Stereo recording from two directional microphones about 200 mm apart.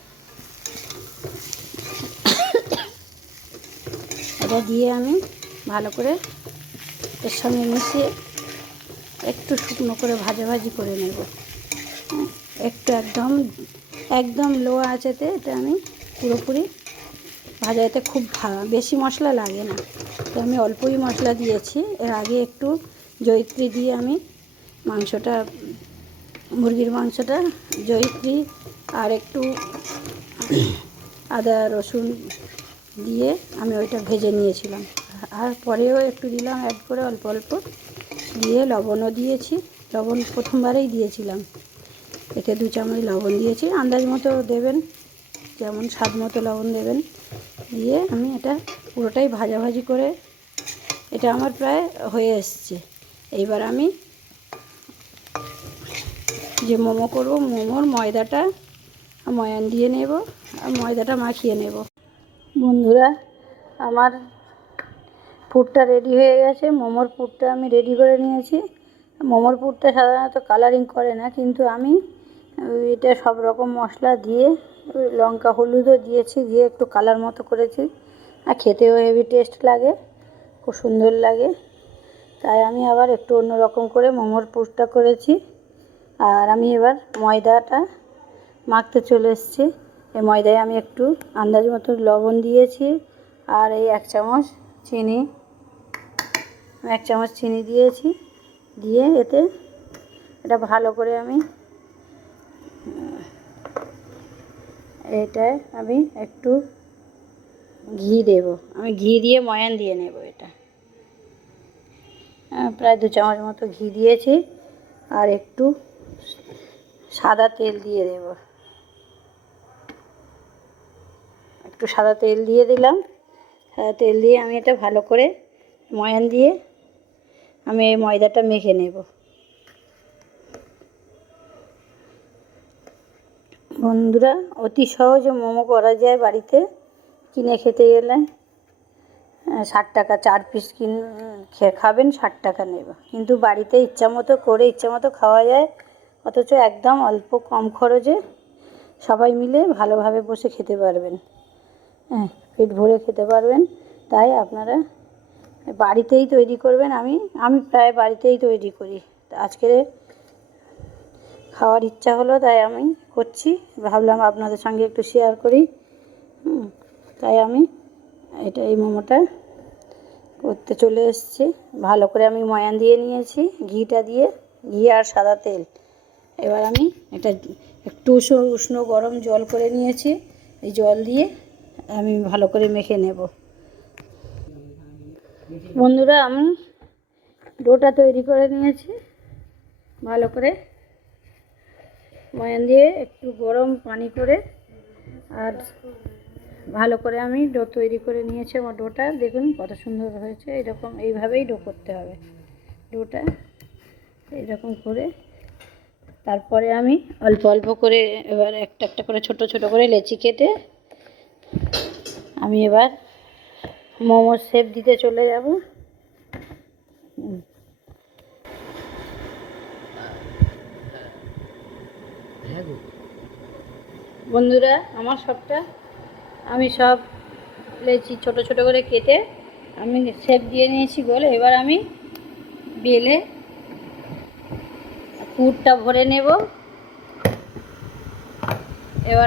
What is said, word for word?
এটা দিয়ে আমি ভালো করে এর সঙ্গে মিশিয়ে একটু শুকনো করে ভাজা ভাজি করে নেব। একটু একদম একদম লো আঁচেতে এটা আমি পুরোপুরি ভাজা, এতে খুব বেশি মশলা লাগে না, তো আমি অল্পই মশলা দিয়েছি। এর আগে একটু জয়িত্রী দিয়ে আমি মাংসটা, মুরগির মাংসটা জয়িত্রী আর একটু আদা রসুন দিয়ে আমি ওইটা ভেজে নিয়েছিলাম, আর পরেও একটু দিলাম অ্যাড করে অল্প অল্প দিয়ে লবণও দিয়েছি। লবণ প্রথমবারেই দিয়েছিলাম, এতে দু চামচ লবণ দিয়েছি, আন্দাজ মতো দেবেন, যেমন স্বাদ মতো লবণ দেবেন। দিয়ে আমি এটা পুরোটাই ভাজাভাজি করে এটা আমার প্রায় হয়ে এসছে। এইবার আমি যে মোমো করব, মোমোর ময়দাটা ময়ান দিয়ে নেব আর ময়দাটা মাখিয়ে নেব। বন্ধুরা, আমার পুরটা রেডি হয়ে গেছে। মোমোর পুরটা আমি রেডি করে নিয়েছি। মোমোর পুরটা সাধারণত কালারিং করে না, কিন্তু আমি এটা সব রকম মশলা দিয়ে লঙ্কা হলুদও দিয়েছি, দিয়ে একটু কালার মতো করেছি, আর খেতেও হেভি টেস্ট লাগে, খুব সুন্দর লাগে। তাই আমি আবার একটু অন্য রকম করে মোমোর পুরটা করেছি। আর আমি এবার ময়দাটা মাখতে চলে এসেছি। এই ময়দায় আমি একটু আন্দাজ মতো লবণ দিয়েছি, আর এই এক চামচ চিনি এক চামচ চিনি দিয়েছি। দিয়ে এতে এটা ভালো করে আমি এটায় আমি একটু ঘি দেব। আমি ঘি দিয়ে ময়ান দিয়ে নেব। এটা প্রায় দু চামচ মতো ঘি দিয়েছি, আর একটু সাদা তেল দিয়ে দেব। একটু সাদা তেল দিয়ে দিলাম। সাদা তেল দিয়ে আমি এটা ভালো করে ময়ান দিয়ে আমি এই ময়দাটা মেখে নেব। বন্ধুরা, অতি সহজে মোমো করা যায় বাড়িতে। কিনে খেতে গেলে ষাট টাকা চার পিস কিন খেয়ে খাবেন, ষাট টাকা নেব, কিন্তু বাড়িতে ইচ্ছা মতো করে ইচ্ছা মতো খাওয়া যায়, অথচ একদম অল্প কম খরচে সবাই মিলে ভালোভাবে বসে খেতে পারবেন। হ্যাঁ, পেট ভরে খেতে পারবেন। তাই আপনারা বাড়িতেই তৈরি করবেন। আমি আমি প্রায় বাড়িতেই তৈরি করি। আজকে খাওয়ার ইচ্ছা হলো, তাই আমি করছি, ভাবলাম আপনাদের সঙ্গে একটু শেয়ার করি। তাই আমি এটা এই মোমোটা করতে চলে এসেছি। ভালো করে আমি ময়ান দিয়ে নিয়েছি ঘিটা দিয়ে, ঘি আর সাদা তেল। এবার আমি এটা একটু উষ্ণ গরম জল করে নিয়েছি। এই জল দিয়ে আমি ভালো করে মেখে নেব। বন্ধুরা, আমি ডোটা তৈরি করে নিয়েছি। ভালো করে ময়ান দিয়ে একটু গরম পানি করে আর ভালো করে আমি ডো তৈরি করে নিয়েছি। আমার ডোটা দেখুন কত সুন্দর হয়েছে। এরকম এইভাবেই ডো করতে হবে। ডোটা এরকম করে তারপরে আমি অল্প অল্প করে এবার একটা একটা করে ছোট ছোট করে লেচি কেটে আমি এবার মোমোর শেপ দিতে চলে যাব। বন্ধুরা, আমার সবটা আমি সব লেচি ছোট ছোট করে কেটে আমি শেপ দিয়ে নিয়েছি গোল। এবার আমি বেলে পুরটা ভরে নেব। এবার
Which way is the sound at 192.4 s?
15° left (ahead or behind).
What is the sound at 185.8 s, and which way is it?
A woman's voice, 10° right (ahead or behind).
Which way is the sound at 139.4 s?
15° right (ahead or behind).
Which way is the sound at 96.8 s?
15° right (ahead or behind).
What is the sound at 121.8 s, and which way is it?
A woman's voice, 15° right (ahead or behind).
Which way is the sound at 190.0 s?
10° left (ahead or behind).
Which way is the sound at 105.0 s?
15° right (ahead or behind).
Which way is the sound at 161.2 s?
15° right (ahead or behind).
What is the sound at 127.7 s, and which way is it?
Speech, 20° right (ahead or behind).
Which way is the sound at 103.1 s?
Centre (ahead or behind).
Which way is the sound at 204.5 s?
15° left (ahead or behind).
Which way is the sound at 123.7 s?
30° right (ahead or behind).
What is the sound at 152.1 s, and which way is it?
A woman's voice, 15° right (ahead or behind).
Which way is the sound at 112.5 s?
Centre (ahead or behind).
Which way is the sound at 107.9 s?
10° right (ahead or behind).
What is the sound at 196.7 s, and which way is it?
A woman's voice, 20° left (ahead or behind).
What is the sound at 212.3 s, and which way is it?
Speech, 20° right (ahead or behind).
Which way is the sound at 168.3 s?
20° right (ahead or behind).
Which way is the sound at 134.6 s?
15° right (ahead or behind).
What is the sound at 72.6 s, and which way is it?
Speech, 15° right (ahead or behind).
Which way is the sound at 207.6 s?
35° right (ahead or behind).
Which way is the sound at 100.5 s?
10° right (ahead or behind).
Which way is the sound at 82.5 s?
15° right (ahead or behind).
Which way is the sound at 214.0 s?
10° right (ahead or behind).